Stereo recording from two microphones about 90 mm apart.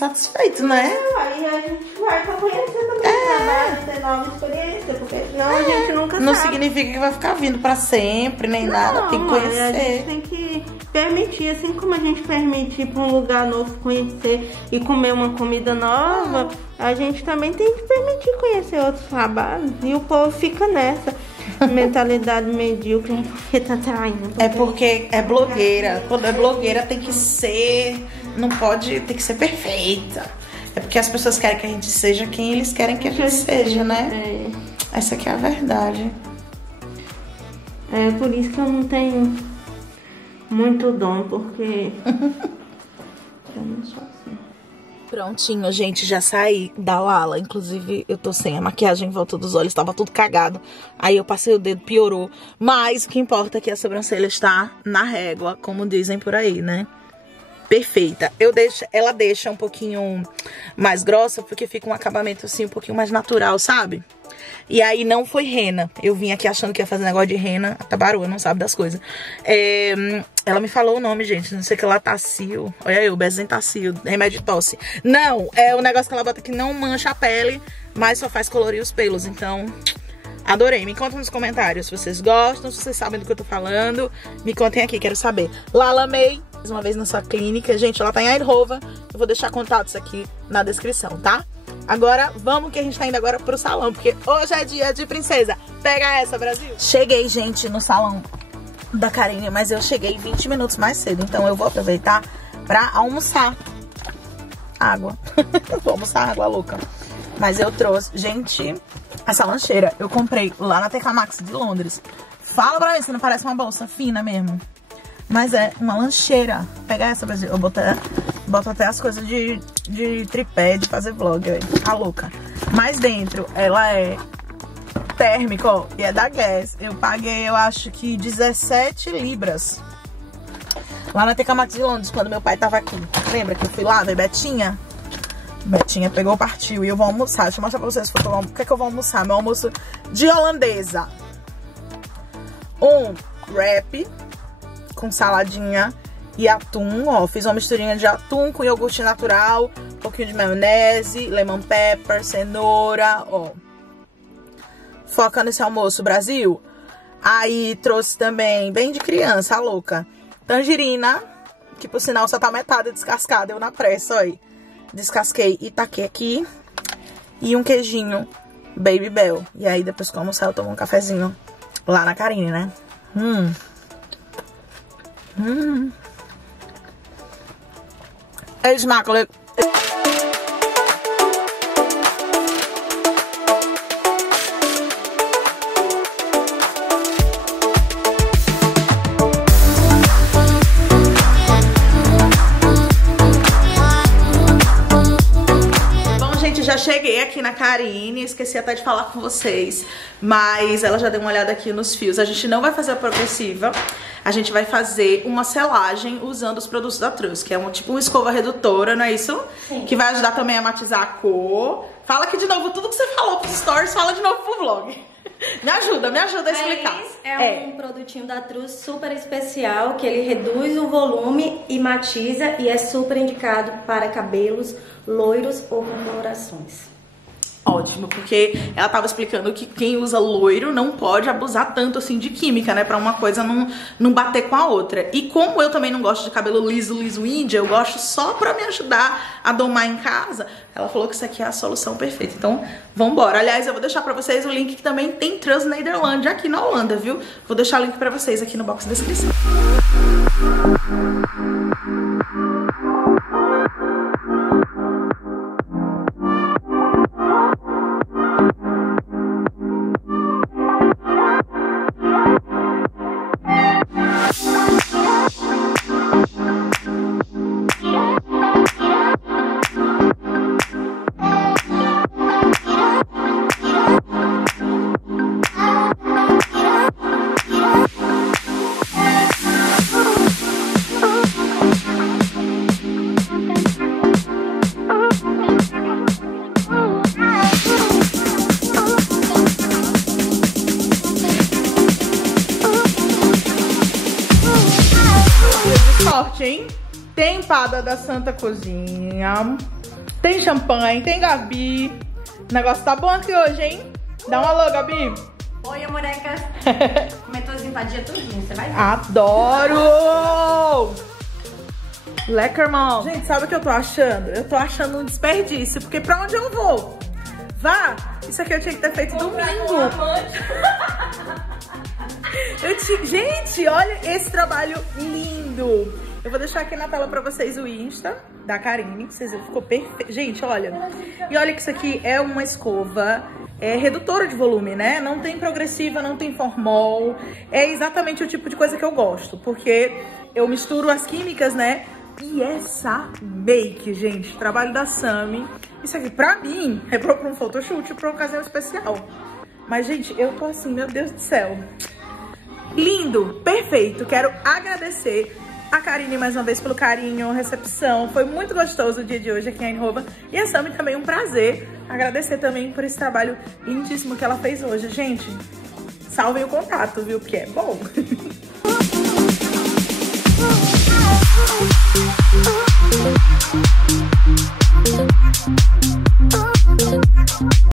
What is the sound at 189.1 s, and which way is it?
Music, centre (ahead or behind).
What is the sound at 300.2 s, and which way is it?
A woman's voice, 20° right (ahead or behind).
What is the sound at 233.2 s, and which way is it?
Speech, centre (ahead or behind).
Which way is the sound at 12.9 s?
35° right (ahead or behind).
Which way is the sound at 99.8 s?
20° right (ahead or behind).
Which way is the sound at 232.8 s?
20° left (ahead or behind).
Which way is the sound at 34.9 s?
Centre (ahead or behind).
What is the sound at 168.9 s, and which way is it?
Speech, 25° right (ahead or behind).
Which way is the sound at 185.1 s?
Centre (ahead or behind).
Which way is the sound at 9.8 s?
10° right (ahead or behind).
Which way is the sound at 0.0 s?
15° right (ahead or behind).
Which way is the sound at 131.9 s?
25° right (ahead or behind).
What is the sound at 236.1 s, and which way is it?
A woman's voice, 5° left (ahead or behind).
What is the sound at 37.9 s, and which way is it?
A woman's voice, 20° right (ahead or behind).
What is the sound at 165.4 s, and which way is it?
A woman's voice, 25° left (ahead or behind).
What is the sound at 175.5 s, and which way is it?
Speech, 25° right (ahead or behind).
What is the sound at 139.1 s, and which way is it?
Speech, 20° left (ahead or behind).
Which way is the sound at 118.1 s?
15° left (ahead or behind).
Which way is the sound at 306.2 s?
5° right (ahead or behind).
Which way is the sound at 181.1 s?
Centre (ahead or behind).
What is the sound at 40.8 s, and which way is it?
A woman's voice, 20° right (ahead or behind).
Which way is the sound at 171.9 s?
30° right (ahead or behind).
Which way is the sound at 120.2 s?
30° right (ahead or behind).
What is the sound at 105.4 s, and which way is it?
Speech, 20° right (ahead or behind).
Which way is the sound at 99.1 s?
25° left (ahead or behind).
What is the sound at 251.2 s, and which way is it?
Music, centre (ahead or behind).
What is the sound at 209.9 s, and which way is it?
A woman's voice, 15° left (ahead or behind).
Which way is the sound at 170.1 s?
20° left (ahead or behind).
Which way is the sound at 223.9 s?
5° right (ahead or behind).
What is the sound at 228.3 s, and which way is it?
Speech, centre (ahead or behind).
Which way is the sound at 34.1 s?
30° right (ahead or behind).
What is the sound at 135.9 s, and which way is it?
Speech, 25° right (ahead or behind).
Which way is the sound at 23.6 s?
10° right (ahead or behind).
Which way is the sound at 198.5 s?
10° right (ahead or behind).